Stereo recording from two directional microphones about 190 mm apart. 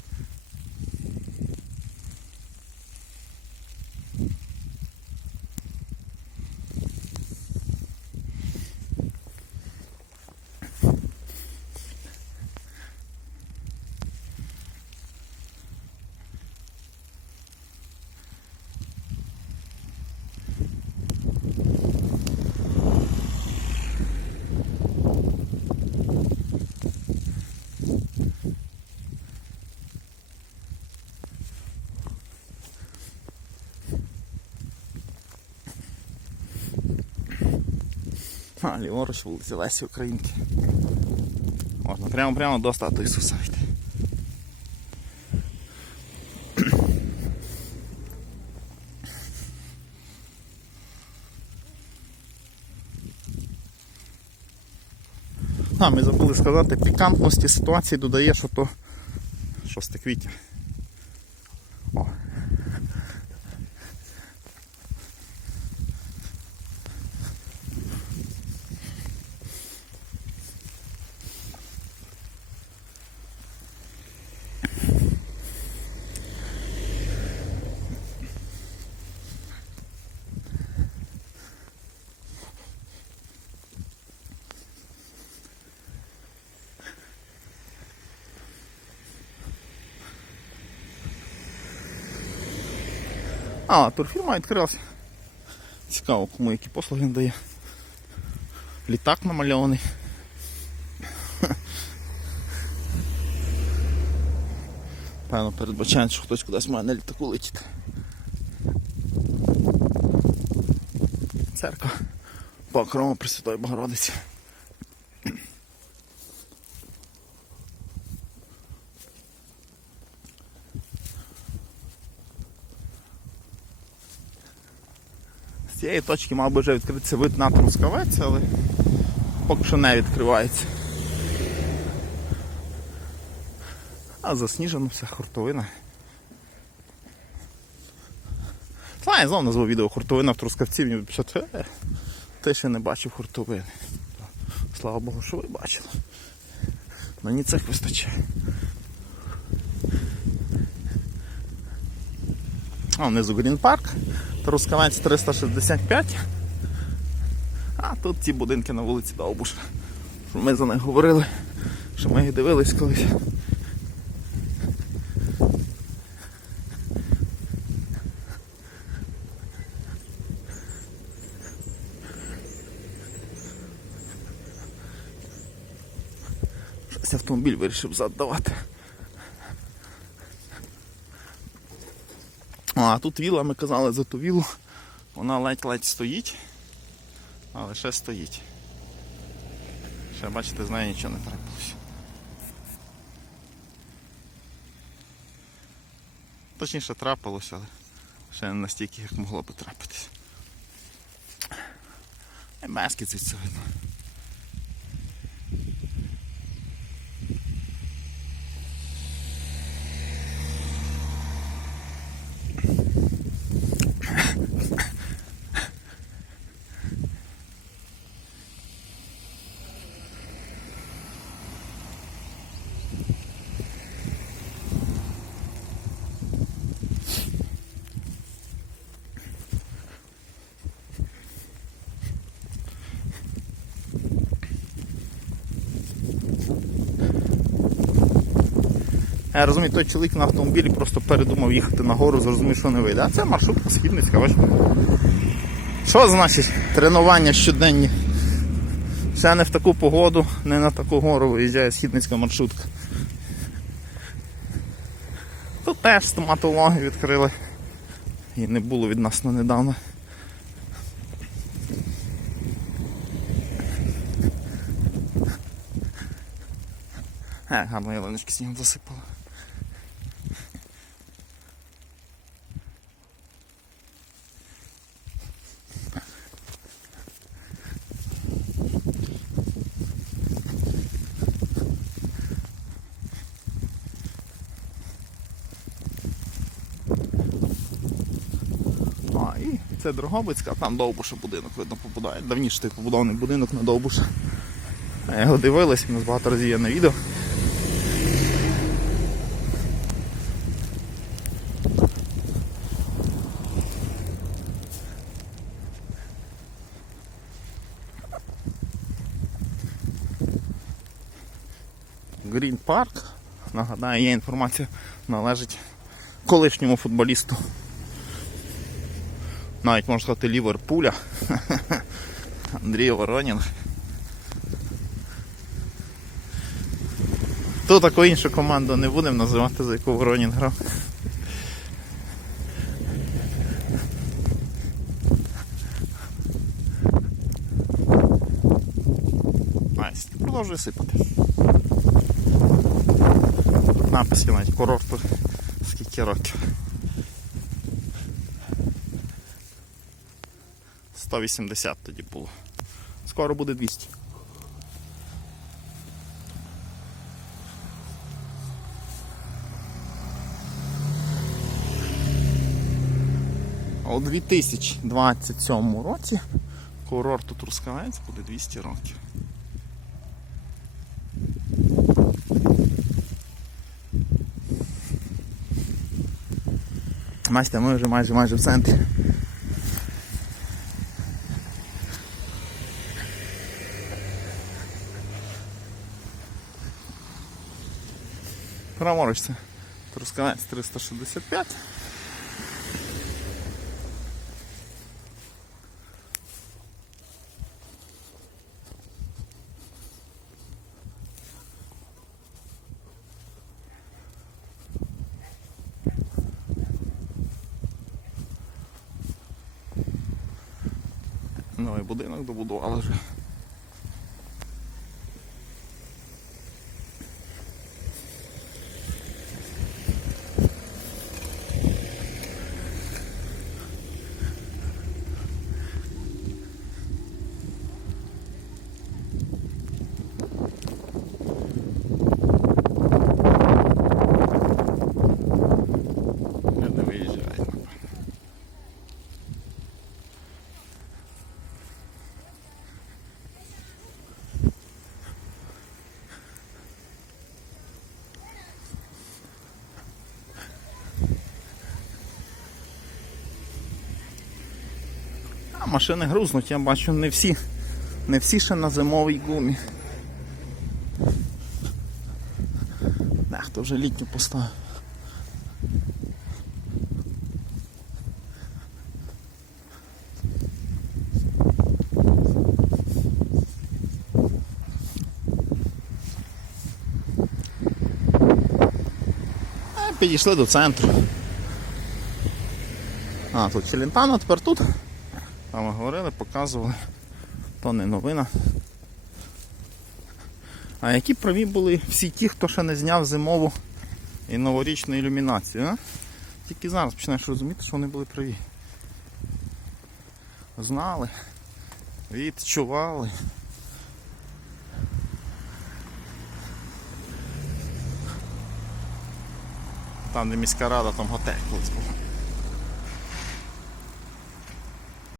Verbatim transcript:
А, ліворуч вулиці Лесі Українки. Можна прямо-прямо до статуї Ісуса йти. А, ми забули сказати, пікантності ситуації додає, що то шосте квітня. О. А, турфірма відкрилася. Цікаво, кому які послуги надає. Літак намальований. Певно, передбачають, що хтось кудись має на літаку летіти. Церква Покрова Пресвятої Богородиці. З цієї точки мав би вже відкритися вид на Трускавець, але поки що не відкривається. А засніжено вся хуртовина. Знаю, знову назвав відео «Хуртовина в Трускавці», мені пишуть, е, ти ще не бачив хуртовини. Слава Богу, що ви бачили. Мені цих вистачає. А внизу Грін Парк, Трускавець триста шістдесят п'ять. А тут ці будинки на вулиці Довбуша. Ми за них говорили, що ми їх дивились колись. Щось автомобіль вирішив зад давати. А тут віла, ми казали за ту вілу, вона ледь-ледь стоїть, але ще стоїть. Ще, бачите, з нею нічого не трапилося. Точніше трапилося, але ще не настільки, як могло би трапитися. І безки звідси видно. Я розумію, той чоловік на автомобілі просто передумав їхати нагору, зрозумів, що не вийде. А це маршрутка Східницька, бачите. Що значить тренування щоденні? Ще не в таку погоду, не на таку гору виїжджає Східницька маршрутка. Тут теж стоматологи відкрили. І не було від нас недавно. Е, гарно ялиночки снігом засипали. Це Дрогобицька, там Довбуша будинок, видно, побудований. Давніше той побудований будинок на Довбуша. Я його дивилась, у нас багато разів є на відео. Грін Парк, нагадаю, є інформація, належить колишньому футболісту. Навіть, можна сказати, Ліверпуля. Андрій Воронін. Тут таку іншу команду не будемо називати, за яку Воронін грав. Найс, продовжує сипати. Написи навіть курорту, скільки років. сто вісімдесят тоді було. Скоро буде двісті. У дві тисячі двадцять сьомому році курорту Трускавець буде двісті років. Настя, ми вже майже майже в центрі. Праворуч це Трускавець триста шістдесят п'ять. Новий будинок добудували вже. Машини грузнуть, я бачу, не всі, не всі ще на зимовій гумі. Дехто вже літню поставив. А, підійшли до центру. А, тут Челентано, тепер тут. Там ми говорили, показували, то не новина. А які праві були всі ті, хто ще не зняв зимову і новорічну ілюмінацію, а? Тільки зараз починаєш розуміти, що вони були праві. Знали, відчували. Там, де міська рада, там готель колись був.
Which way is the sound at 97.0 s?
10° left (ahead or behind).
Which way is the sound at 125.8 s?
Centre (ahead or behind).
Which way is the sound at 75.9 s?
20° left (ahead or behind).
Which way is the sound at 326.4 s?
Centre (ahead or behind).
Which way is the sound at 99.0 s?
Centre (ahead or behind).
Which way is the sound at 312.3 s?
15° right (ahead or behind).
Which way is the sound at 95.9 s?
30° right (ahead or behind).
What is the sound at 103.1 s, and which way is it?
Vehicle, 35° left (ahead or behind).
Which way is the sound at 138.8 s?
5° right (ahead or behind).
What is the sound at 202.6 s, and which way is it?
Speech, 10° right (ahead or behind).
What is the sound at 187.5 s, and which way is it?
Speech, 10° right (ahead or behind).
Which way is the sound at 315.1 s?
10° right (ahead or behind).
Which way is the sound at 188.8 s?
40° left (ahead or behind).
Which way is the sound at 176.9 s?
15° right (ahead or behind).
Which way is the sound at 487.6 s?
5° left (ahead or behind).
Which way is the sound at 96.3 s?
15° right (ahead or behind).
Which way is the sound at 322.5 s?
10° right (ahead or behind).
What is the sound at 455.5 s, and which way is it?
Speech, centre (ahead or behind).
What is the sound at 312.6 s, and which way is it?
Speech, 25° right (ahead or behind).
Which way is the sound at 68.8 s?
Centre (ahead or behind).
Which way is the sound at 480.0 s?
40° right (ahead or behind).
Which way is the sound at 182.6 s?
Centre (ahead or behind).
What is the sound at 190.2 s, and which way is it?
Speech, 5° right (ahead or behind).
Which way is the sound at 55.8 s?
20° right (ahead or behind).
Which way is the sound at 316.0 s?
20° right (ahead or behind).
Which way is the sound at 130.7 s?
25° left (ahead or behind).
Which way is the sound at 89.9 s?
5° left (ahead or behind).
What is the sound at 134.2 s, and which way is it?
Speech, 10° right (ahead or behind).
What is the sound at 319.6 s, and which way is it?
Speech, centre (ahead or behind).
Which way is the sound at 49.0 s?
20° right (ahead or behind).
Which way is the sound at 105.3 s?
20° right (ahead or behind).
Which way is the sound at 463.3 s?
20° right (ahead or behind).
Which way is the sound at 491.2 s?
35° left (ahead or behind).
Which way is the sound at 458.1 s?
15° right (ahead or behind).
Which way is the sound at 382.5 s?
35° left (ahead or behind).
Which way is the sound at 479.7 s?
25° right (ahead or behind).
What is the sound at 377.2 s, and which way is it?
Speech, 15° right (ahead or behind).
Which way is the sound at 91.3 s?
15° left (ahead or behind).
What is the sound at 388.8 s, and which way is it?
Speech, 10° right (ahead or behind).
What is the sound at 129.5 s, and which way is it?
Speech, 10° right (ahead or behind).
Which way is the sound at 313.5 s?
10° right (ahead or behind).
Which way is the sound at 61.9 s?
10° right (ahead or behind).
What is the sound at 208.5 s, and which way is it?
Vehicle, 45° right (ahead or behind).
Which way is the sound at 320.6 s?
10° right (ahead or behind).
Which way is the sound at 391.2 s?
10° right (ahead or behind).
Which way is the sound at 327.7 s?
5° right (ahead or behind).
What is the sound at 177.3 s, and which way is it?
Speech, centre (ahead or behind).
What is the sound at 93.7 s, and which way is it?
Speech, 5° right (ahead or behind).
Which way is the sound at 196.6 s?
Centre (ahead or behind).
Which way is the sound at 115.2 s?
10° left (ahead or behind).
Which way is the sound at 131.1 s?
45° left (ahead or behind).